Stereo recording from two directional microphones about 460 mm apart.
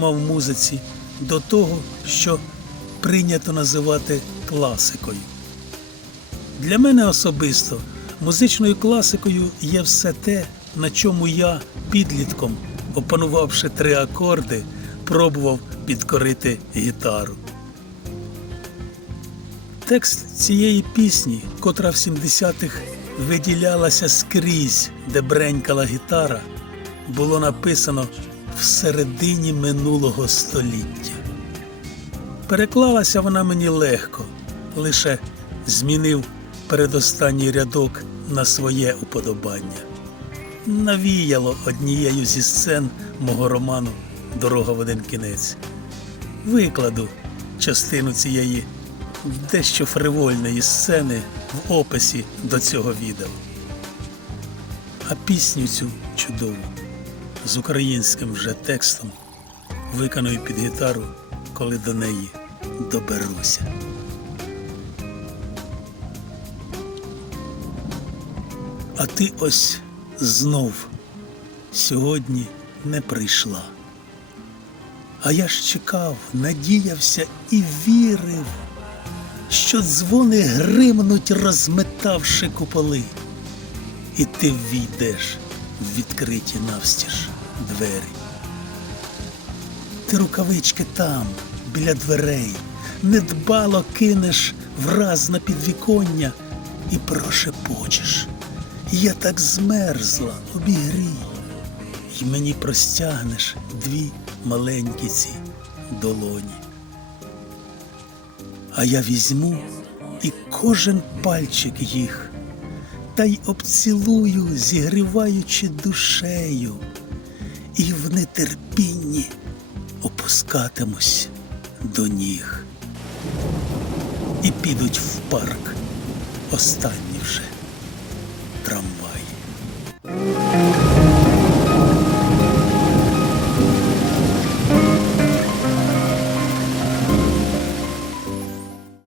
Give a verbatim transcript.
в музиці до того, що прийнято називати класикою. Для мене особисто музичною класикою є все те, на чому я підлітком, опанувавши три акорди, пробував підкорити гітару. Текст цієї пісні, котра в сімдесятих виділялася скрізь, де бренькала гітара, було написано в середині минулого століття. Переклалася вона мені легко, лише змінив передостанній рядок на своє уподобання. Навіяло однією зі сцен мого роману «Дорога в один кінець». Викладу частину цієї дещо фривольної сцени в описі до цього відео. А пісню цю чудову, з українським вже текстом, виконую під гітару, коли до неї доберуся. А ти ось знов сьогодні не прийшла. А я ж чекав, надіявся і вірив, що дзвони гримнуть, розметавши куполи, і ти ввійдеш в відкриті навстіж двері. Ти рукавички там, біля дверей, недбало кинеш враз на підвіконня і прошепочеш: я так змерзла, обігрій. І мені простягнеш дві маленькі ці долоні. А я візьму і кожен пальчик їх, та й обцілую, зігріваючи душею, і в нетерпінні опускатимусь до ніг. І підуть в парк останні вже трамваї.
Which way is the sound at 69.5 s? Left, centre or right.
Left.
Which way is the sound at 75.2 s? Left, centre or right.
Left.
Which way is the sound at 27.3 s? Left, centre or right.
Left.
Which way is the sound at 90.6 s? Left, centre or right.
Left.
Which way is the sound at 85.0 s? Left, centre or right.
Left.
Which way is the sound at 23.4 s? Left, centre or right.
Left.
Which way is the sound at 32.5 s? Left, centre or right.
Left.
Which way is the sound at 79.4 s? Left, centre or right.
Left.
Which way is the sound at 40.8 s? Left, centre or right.
Left.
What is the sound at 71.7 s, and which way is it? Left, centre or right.
Speech, left.